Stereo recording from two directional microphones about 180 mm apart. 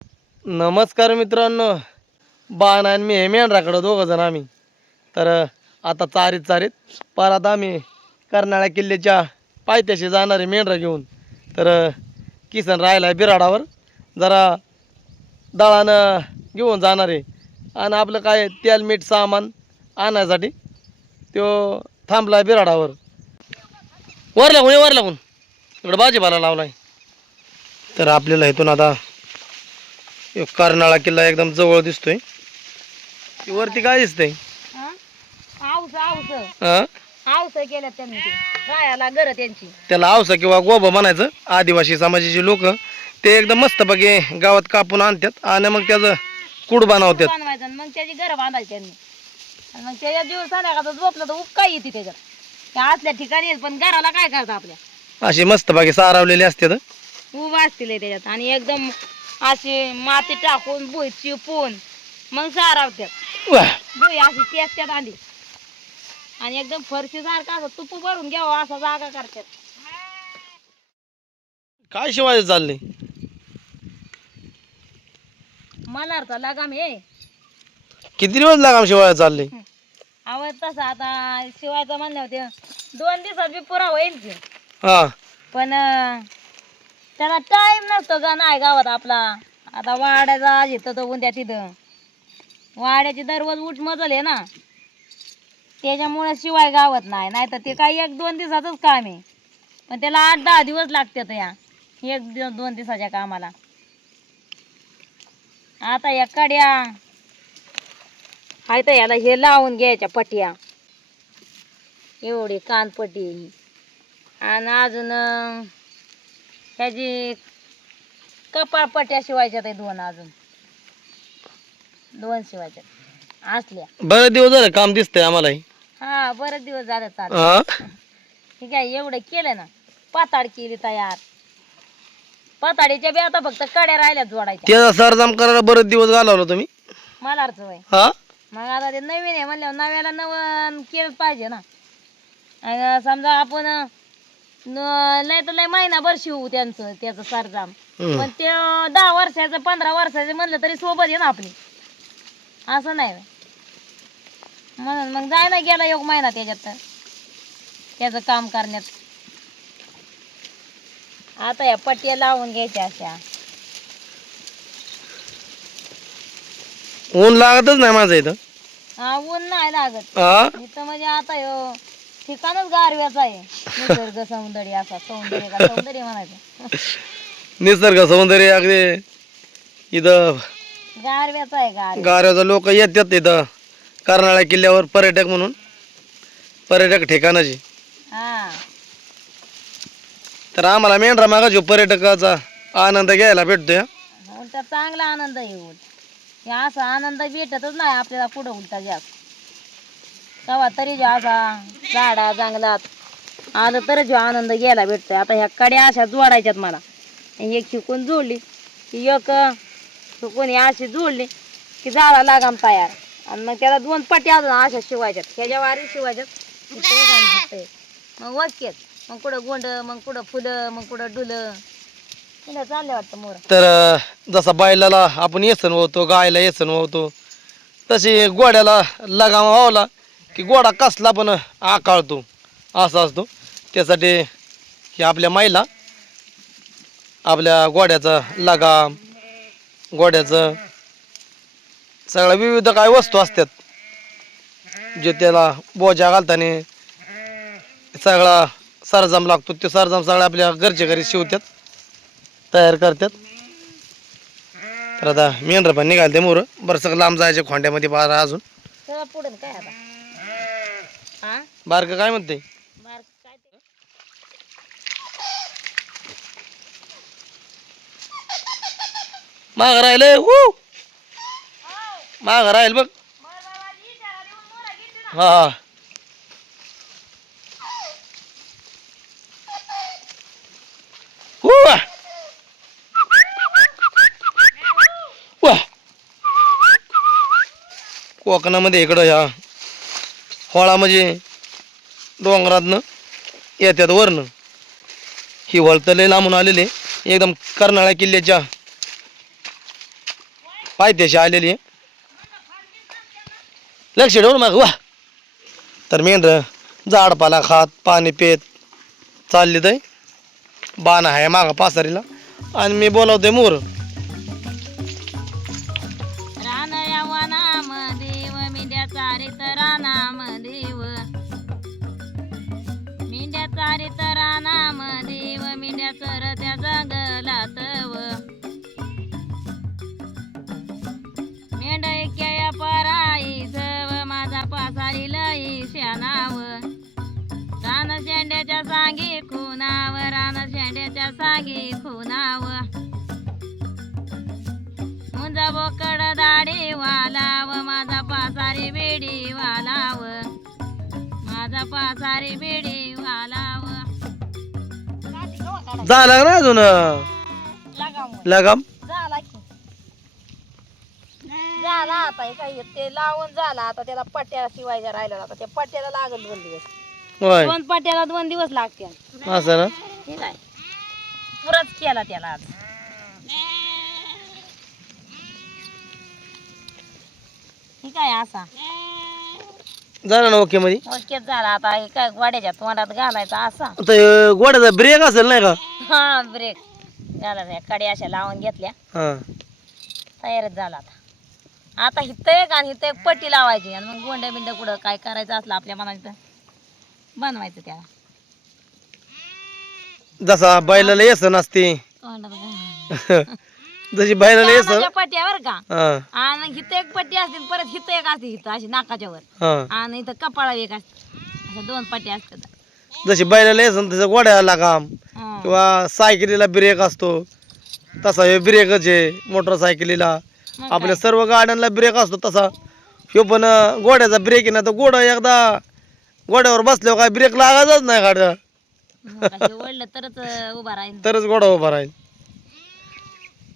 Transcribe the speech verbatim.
नमस्कार मित्रांनो, बाण आणि मी मेंढराकडं दोघं जण आम्ही तर आता चारीत चारीत परत आम्ही कर्नाळा किल्ल्याच्या पायथ्याशी जाणारे मेंढरा घेऊन तर किसन राहिला बिराडावर जरा दळानं घेऊन जाणारे आणि आपलं काय तेल मीठ सामान आणायसाठी तो थांबला बिराडावर. वर लागून वर लागून इकडं भाजीपाला लावलाय. तर आपल्याला इथून आता कर्नाळा किल्ला एकदम जवळ दिसतोय. वरती काय दिसतंय? त्याला आवसा किंवा गोबा म्हणायचं. आदिवासी समाजाचे लोक ते एकदम मस्तपैकी गावात कापून आणतात आणि मग त्याचं कूड बनवतात. मग त्याची घर बांधायची त्यांनी मग त्याच्या दिवस संध्याकाळचं झोपलं तर उपका येते त्याच्यात. त्या असल्या ठिकाणी पण घराला काय करतात आपल्या अशी मस्तपैकी सारवलेली असतात उभा असतील त्याच्यात आणि एकदम अशी माती टाकून भुई चिपून मग सारावतात. भुई अशी टेसतात आधी आणि एकदम फरशी सारखा असं तुपू भरून घ्यावं असा जागा करतात. काय शिवाय चालले? मल्हारचा लगाम हे. किती दिवस लगाम शिवाय चालले? आवड तसा आता शिवायचा म्हणलं होते दोन दिवसात बी पुरा होईल हा पण त्याला टाइम नसतो का नाही गावात आपला. आता वाड्याचा येतं तर उद्या तिथं वाड्याची दररोज उठ मजल आहे ना त्याच्यामुळे शिवाय गावात नाही नाही तर ते काही एक दोन दिवसाचंच काम आहे पण त्याला आठ दहा दिवस लागतात या एक दोन दिवसाच्या कामाला. आता या कड्या हाय तर याला हे लावून घ्यायच्या पट्ट्या एवढी कानपट्टी आणि अजून ह्याची कपाळ पट्ट्या शिवायच्या ते दोन अजून दोन शिवायच्या असल्या. बरेच दिवस झाले काम दिसतंय आम्हाला. हा बरेच दिवस झाले चालू. ठीक आहे एवढं केलं ना पाताड केली तयार. पाताडीच्या बी आता फक्त कड्या राहिल्या जोडायच्या. त्याचा सरजाम करायला बरेच दिवस घालवला तुम्ही? मलाच वय मग आता ते नवीन आहे म्हणल्यावर नव्याला नवं केलं पाहिजे ना. समजा आपण लय तर लय महिनाभर शिवू त्यांचं त्याचं सरजाम पण ते दहा वर्षाचं पंधरा वर्षाचं म्हणलं तरी सोबत आहे ना आपली असं नाही म्हणून मग जाय ना गेला एक महिना त्याच्यात तर त्याचं काम करण्यात. आता या पट्ट्या लावून घ्यायच्या अशा. ऊन लागतच नाही माझं इथं. हा ऊन नाही लागत इथं म्हणजे आता ठिकाणच गारव्याचा आहे. निसर्ग सौंदर्य असा सौंदर्य का सौंदर्य म्हणायचं निसर्ग सौंदर्य अगदी इथं गारव्याचा आहे. गार गारव्याचा लोक येतात इथं कर्नाळा किल्ल्यावर पर्यटक म्हणून पर्यटक ठिकाणाची. हा तर आम्हाला मेंढरा मागायचो पर्यटकाचा आनंद घ्यायला भेटतोय. तर चांगला आनंद येऊ असा आनंद भेटतच नाही आपल्याला पुढं उलटा जास्त तेव्हा तरी जो असा झाडा जंगलात आलं तर जो आनंद घ्यायला भेटतोय. आता ह्या कड्या अशा जोडायच्यात मला एक शिकून जोडली की एक कोणी अशी जोडली की झाडा लागाम तयार आणि मग त्याला दोन पट्ट्या अजून अशा शिवायच्यात ह्याच्या वारी शिवायच्यात मग वक्केत मग कुठं गोंड मग कुठं फुलं मग कुठं डुलं तुला चाललं वाटतं मोर. तर जसा बैलाला आपण येसन होतो गायला येसन होतो तशी गोड्याला लगाम व्हावला की गोडा कसला पण आकाळतो असा असतो. त्यासाठी ही आपल्या महिला आपल्या गोड्याचा लगाम, गोड्याचं सगळ्या विविध काय वस्तू असतात जे त्याला बोजा घालताना सगळा सरजाम लागतो, ते सरजाम सगळं आपल्या घरच्या घरी शिवतात, तयार करतात. तर आता मेंढर पण निघालते मोर बरं सगळं लांब जायचे खोंड्यामध्ये बारा अजून बारक काय म्हणते माग राहिले माग राहील बघ. हा हा कोकणामध्ये इकडं ह्या होळा म्हणजे डोंगरातनं येतात वरनं. ही वळतले लांबून आलेले एकदम कर्नाळा किल्ल्याच्या पायथ्याशी आलेली आहे. लक्ष ठेवून मग वा. तर मेंढर झाडपाला खात पाणी पेत चालली तर बाण आहे मागा पासारीला आणि मी बोलावतोय मोर. चारित रानाम देव मेंढ्या चारित रानाम देव मेंढ्या चरत्या जंगलात व मेंढ्या ऐक्या पराई जव माझा पासारी लई श्यानाव रान शेंड्याच्या सांगी खुनाव रान शेंड्याच्या सांगी खुनाव मुंजा बोकड दाढी वालाव माझा पासारी बेडी वालाव माझा पासारी बेडी वालाव. झाला ना अजून लगाम झाला की झाला आता काही ते लावून झाला आता त्याला पट्ट्याला शिवायच्या राहिला आता त्या पट्ट्याला लागल दोन दिवस. दोन पट्ट्याला दोन दिवस लागतील असं ना. पुराच केला त्याला आज. ठीक आहे असा झाला ना ओके मध्ये ओके झाला. आता काय गोड्याच्या तोंडात घालायचा असा आता गोड्याचा ब्रेक असेल नाही का. हा ब्रेक झाला कडे अशा लावून घेतल्या तयारच झाला. आता आता हिथं एक आणि हिथं एक पट्टी लावायची आणि मग गोंड्या बिंड्या कुठं काय करायचं असलं आपल्या मनात बनवायचं त्याला. जसा बैलाला येस नसते जशी बैलाला येस पट्ट्यावर का आणि हिथं एक पट्टी असते परत हिथं एक असते हिथं अशी नाकाच्या वर आणि इथं कपाळा एक असते अशा दोन पट्ट्या असतात. जशी बैलाला येस तसं गोड्याला लगाम किंवा सायकलीला ब्रेक असतो तसा हे ब्रेकच आहे. मोटरसायकलीला आपल्या सर्व गाड्यांना ब्रेक असतो तसा ह्यो पण गोड्याचा ब्रेक आहे ना. तर गोडा एकदा गोड्यावर बसल्यावर काय ब्रेक लागायचाच नाही गाड्या तरच उभा राहील तरच गोडा उभा राहील.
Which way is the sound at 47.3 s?
50° left (ahead or behind).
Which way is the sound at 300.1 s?
10° right (ahead or behind).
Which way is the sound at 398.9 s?
60° right (ahead or behind).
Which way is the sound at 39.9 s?
Centre (ahead or behind).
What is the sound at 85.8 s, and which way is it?
Speech, 20° left (ahead or behind).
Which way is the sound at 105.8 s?
25° left (ahead or behind).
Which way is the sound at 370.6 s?
60° right (ahead or behind).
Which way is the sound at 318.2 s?
Centre (ahead or behind).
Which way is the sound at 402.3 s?
20° right (ahead or behind).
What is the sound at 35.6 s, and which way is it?
Speech, 45° left (ahead or behind).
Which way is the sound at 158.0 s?
25° left (ahead or behind).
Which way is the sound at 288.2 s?
20° left (ahead or behind).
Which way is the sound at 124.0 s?
5° left (ahead or behind).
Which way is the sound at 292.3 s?
20° left (ahead or behind).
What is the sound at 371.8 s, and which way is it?
Speech, 10° right (ahead or behind).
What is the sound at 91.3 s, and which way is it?
Speech, 30° left (ahead or behind).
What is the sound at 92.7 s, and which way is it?
Speech, 30° left (ahead or behind).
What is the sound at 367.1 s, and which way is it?
Speech, 5° left (ahead or behind).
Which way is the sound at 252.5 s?
Centre (ahead or behind).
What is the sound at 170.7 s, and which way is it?
Speech, 20° left (ahead or behind).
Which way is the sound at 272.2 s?
Centre (ahead or behind).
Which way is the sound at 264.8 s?
20° left (ahead or behind).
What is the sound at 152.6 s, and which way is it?
Speech, 25° left (ahead or behind).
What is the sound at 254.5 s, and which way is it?
Sheep, 45° right (ahead or behind).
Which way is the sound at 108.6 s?
25° left (ahead or behind).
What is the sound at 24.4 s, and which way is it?
Speech, centre (ahead or behind).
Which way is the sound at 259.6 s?
45° right (ahead or behind).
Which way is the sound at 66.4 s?
35° left (ahead or behind).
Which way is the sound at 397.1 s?
5° right (ahead or behind).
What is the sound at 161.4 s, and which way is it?
Speech, 25° left (ahead or behind).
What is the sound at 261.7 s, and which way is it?
A man's voice, centre (ahead or behind).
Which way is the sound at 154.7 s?
25° left (ahead or behind).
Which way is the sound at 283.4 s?
25° left (ahead or behind).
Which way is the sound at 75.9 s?
20° left (ahead or behind).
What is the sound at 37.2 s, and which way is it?
Speech, 55° left (ahead or behind).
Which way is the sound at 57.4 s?
55° left (ahead or behind).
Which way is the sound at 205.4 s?
25° left (ahead or behind).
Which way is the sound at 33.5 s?
10° left (ahead or behind).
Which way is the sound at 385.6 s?
20° right (ahead or behind).